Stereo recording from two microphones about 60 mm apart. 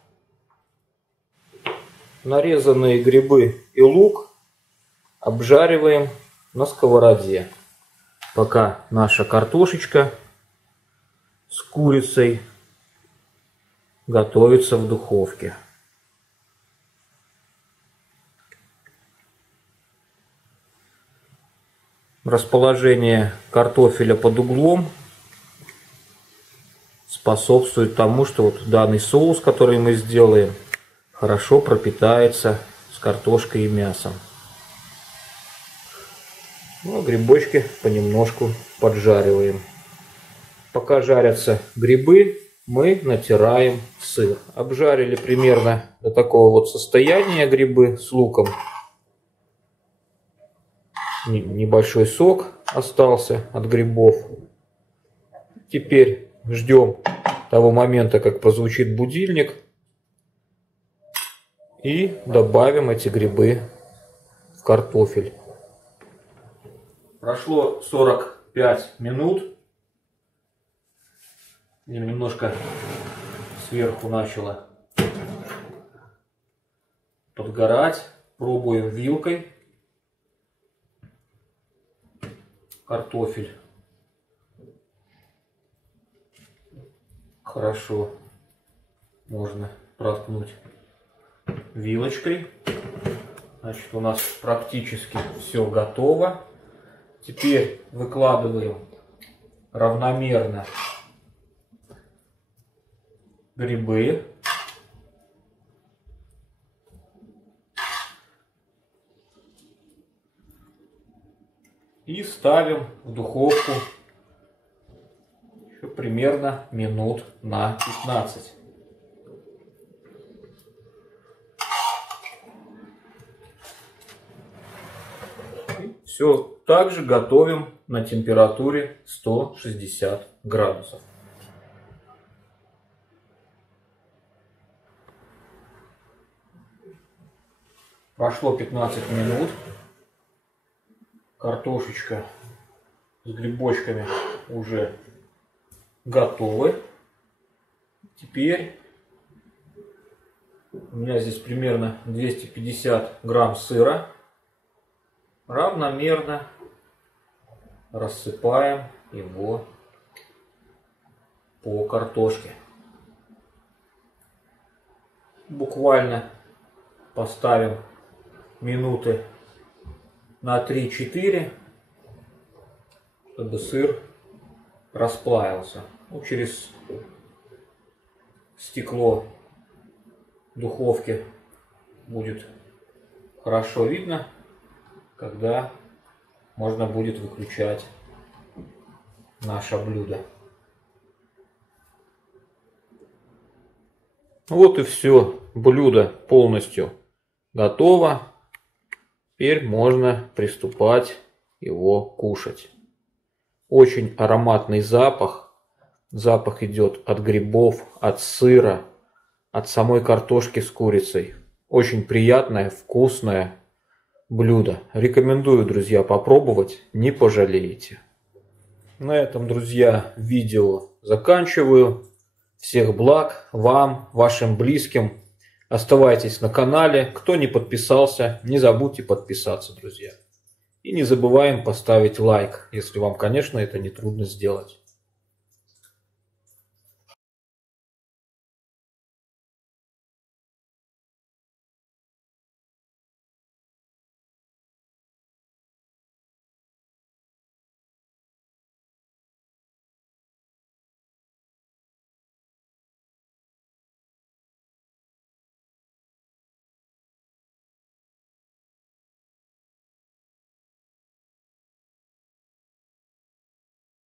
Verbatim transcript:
Нарезанные грибы и лук обжариваем на сковороде, пока наша картошечка с курицей готовится в духовке. Расположение картофеля под углом способствует тому, что вот данный соус, который мы сделаем, хорошо пропитается с картошкой и мясом. Ну, а грибочки понемножку поджариваем. Пока жарятся грибы, мы натираем сыр. Обжарили примерно до такого вот состояния грибы с луком. Небольшой сок остался от грибов. Теперь ждем того момента, как прозвучит будильник. И добавим эти грибы в картофель. Прошло сорок пять минут. И немножко сверху начало подгорать. Пробуем вилкой картофель. Хорошо можно проткнуть вилочкой. Значит, у нас практически все готово. Теперь выкладываем равномерно грибы. И ставим в духовку еще примерно минут на пятнадцать. Все также готовим на температуре сто шестьдесят градусов. Прошло пятнадцать минут. Картошечка с грибочками уже готовы. Теперь у меня здесь примерно двести пятьдесят грамм сыра. Равномерно рассыпаем его по картошке. Буквально поставим минуты на три-четыре, чтобы сыр расплавился. Ну, через стекло духовки будет хорошо видно, когда можно будет выключать наше блюдо. Вот и все. Блюдо полностью готово. Теперь можно приступать его кушать. Очень ароматный запах. Запах идет от грибов, от сыра, от самой картошки с курицей. Очень приятное, вкусное блюдо. Рекомендую, друзья, попробовать, не пожалеете. На этом, друзья, видео заканчиваю. Всех благ вам, вашим близким. Оставайтесь на канале. Кто не подписался, не забудьте подписаться, друзья. И не забываем поставить лайк, если вам, конечно, это не трудно сделать.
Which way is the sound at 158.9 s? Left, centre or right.
Centre.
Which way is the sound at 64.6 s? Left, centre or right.
Centre.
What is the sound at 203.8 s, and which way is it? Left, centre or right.
Speech, centre.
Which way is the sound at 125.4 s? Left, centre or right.
Centre.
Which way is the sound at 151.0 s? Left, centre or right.
Left.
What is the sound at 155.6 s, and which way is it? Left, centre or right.
Speech, left.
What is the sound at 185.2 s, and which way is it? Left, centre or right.
Speech, left.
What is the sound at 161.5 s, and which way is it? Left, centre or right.
Speech, left.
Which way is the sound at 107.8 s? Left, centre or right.
Centre.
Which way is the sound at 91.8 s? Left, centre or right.
Left.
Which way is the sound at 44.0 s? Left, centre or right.
Centre.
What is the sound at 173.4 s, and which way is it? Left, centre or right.
Speech, left.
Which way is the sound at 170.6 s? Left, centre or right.
Left.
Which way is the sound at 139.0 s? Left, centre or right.
Centre.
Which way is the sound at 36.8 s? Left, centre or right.
Centre.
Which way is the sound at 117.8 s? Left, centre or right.
Centre.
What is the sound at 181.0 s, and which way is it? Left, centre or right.
Speech, left.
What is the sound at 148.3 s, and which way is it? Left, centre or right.
Speech, left.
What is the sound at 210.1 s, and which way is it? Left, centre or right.
Speech, centre.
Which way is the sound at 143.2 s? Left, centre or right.
Left.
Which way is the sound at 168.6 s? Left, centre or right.
Left.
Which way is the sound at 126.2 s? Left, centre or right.
Left.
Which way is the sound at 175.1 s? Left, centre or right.
Left.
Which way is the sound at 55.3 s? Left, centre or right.
Centre.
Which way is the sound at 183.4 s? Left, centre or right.
Left.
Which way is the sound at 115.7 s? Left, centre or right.
Left.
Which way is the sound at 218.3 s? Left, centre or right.
Right.